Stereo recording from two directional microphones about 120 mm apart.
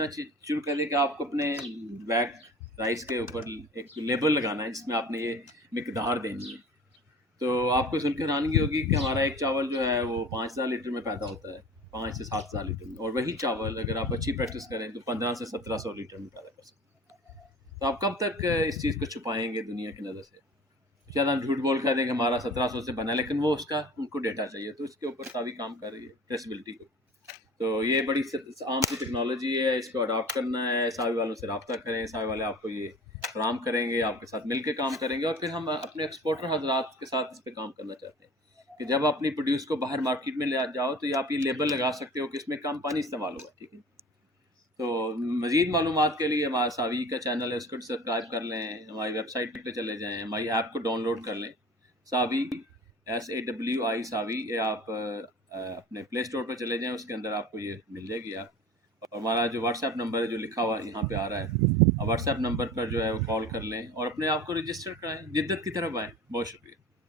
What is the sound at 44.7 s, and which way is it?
A man's voice, 30° right (ahead or behind).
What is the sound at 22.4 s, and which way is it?
Speech, 35° right (ahead or behind).